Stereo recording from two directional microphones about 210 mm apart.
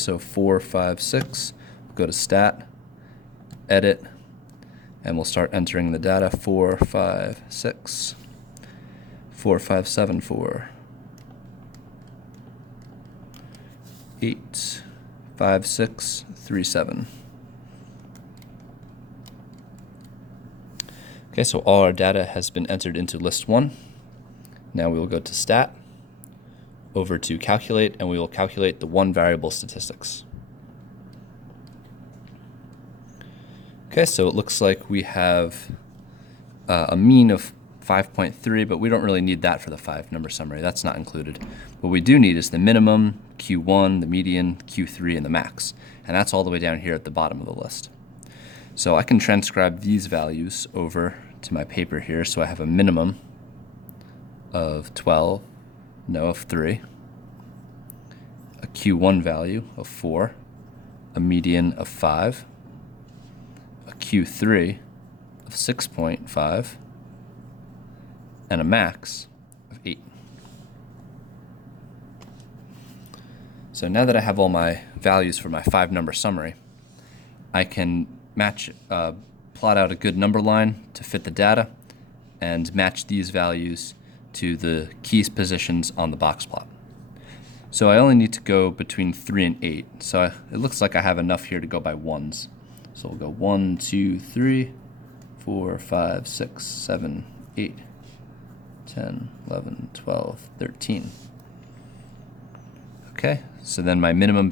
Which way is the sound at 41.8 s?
50° left (ahead or behind).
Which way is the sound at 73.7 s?
40° left (ahead or behind).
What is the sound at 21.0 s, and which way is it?
Speech, 30° left (ahead or behind).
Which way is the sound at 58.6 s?
45° left (ahead or behind).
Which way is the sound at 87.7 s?
50° left (ahead or behind).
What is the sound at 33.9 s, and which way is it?
Speech, 35° left (ahead or behind).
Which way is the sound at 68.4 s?
45° left (ahead or behind).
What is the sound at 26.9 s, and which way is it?
Speech, 35° left (ahead or behind).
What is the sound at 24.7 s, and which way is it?
Speech, 45° left (ahead or behind).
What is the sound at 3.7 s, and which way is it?
Speech, 45° left (ahead or behind).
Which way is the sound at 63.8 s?
45° left (ahead or behind).